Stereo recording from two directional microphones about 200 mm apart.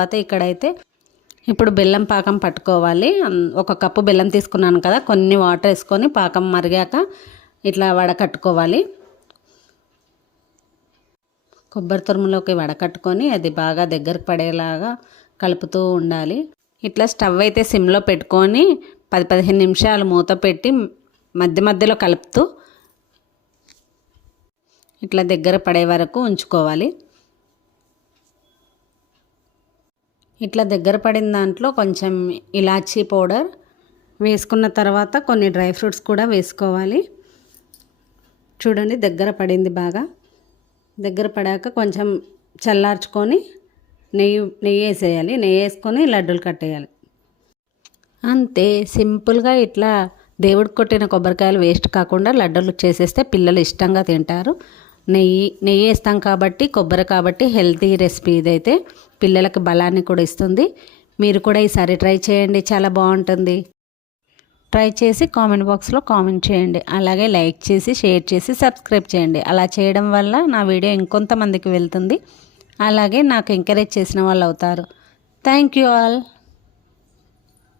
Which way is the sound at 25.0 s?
45° left (ahead or behind).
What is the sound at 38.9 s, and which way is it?
Speech, 35° left (ahead or behind).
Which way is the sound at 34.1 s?
50° left (ahead or behind).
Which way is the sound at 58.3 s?
50° left (ahead or behind).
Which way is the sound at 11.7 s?
35° left (ahead or behind).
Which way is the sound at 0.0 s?
40° left (ahead or behind).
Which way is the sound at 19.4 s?
45° left (ahead or behind).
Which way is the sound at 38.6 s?
40° left (ahead or behind).